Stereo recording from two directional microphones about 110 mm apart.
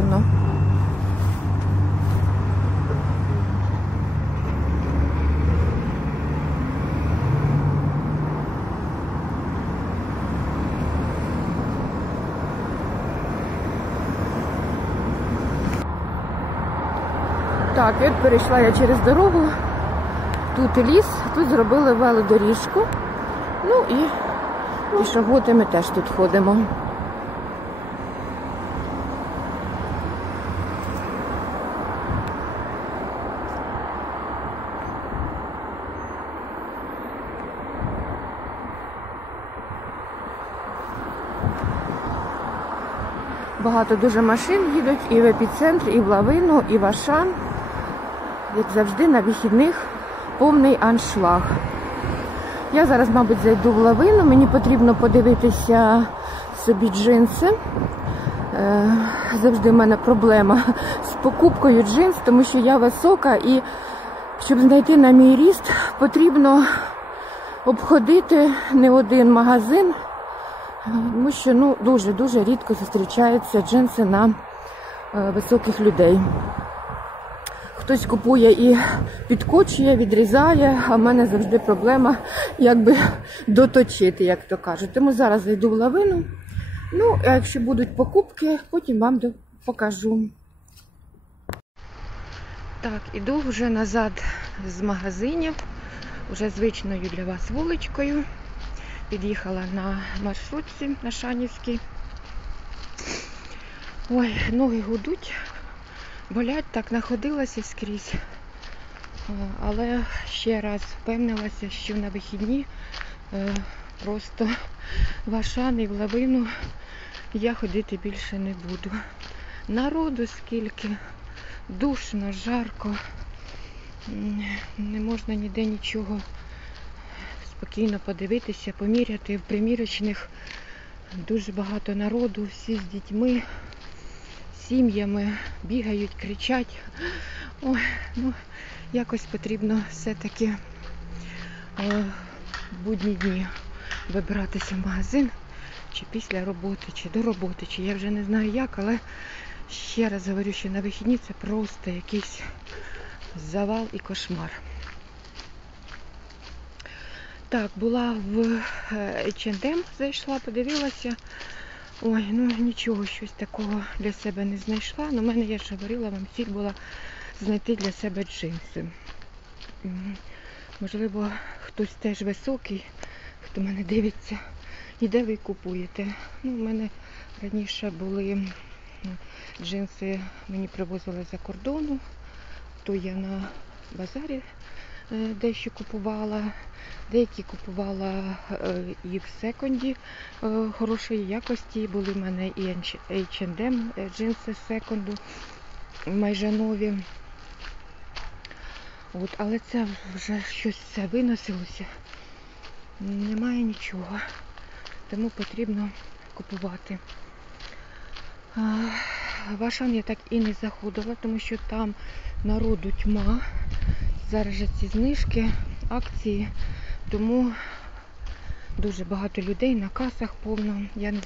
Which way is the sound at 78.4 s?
40° right (ahead or behind).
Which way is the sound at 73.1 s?
35° right (ahead or behind).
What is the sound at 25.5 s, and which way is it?
Speech, 30° right (ahead or behind).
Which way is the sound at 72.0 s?
60° right (ahead or behind).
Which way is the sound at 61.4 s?
30° right (ahead or behind).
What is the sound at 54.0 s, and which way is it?
Speech, 30° right (ahead or behind).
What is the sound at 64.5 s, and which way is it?
Speech, 30° right (ahead or behind).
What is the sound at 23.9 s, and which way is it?
Speech, 60° right (ahead or behind).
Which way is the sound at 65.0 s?
45° right (ahead or behind).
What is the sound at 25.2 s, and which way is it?
Speech, 20° right (ahead or behind).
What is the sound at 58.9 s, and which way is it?
Speech, 45° right (ahead or behind).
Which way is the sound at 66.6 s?
30° right (ahead or behind).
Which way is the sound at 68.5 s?
35° right (ahead or behind).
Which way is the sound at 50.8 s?
15° right (ahead or behind).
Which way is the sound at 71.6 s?
45° right (ahead or behind).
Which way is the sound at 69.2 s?
45° right (ahead or behind).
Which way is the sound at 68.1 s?
45° right (ahead or behind).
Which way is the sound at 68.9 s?
20° right (ahead or behind).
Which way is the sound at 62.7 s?
20° right (ahead or behind).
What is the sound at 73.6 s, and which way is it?
Speech, 55° right (ahead or behind).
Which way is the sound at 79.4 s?
30° right (ahead or behind).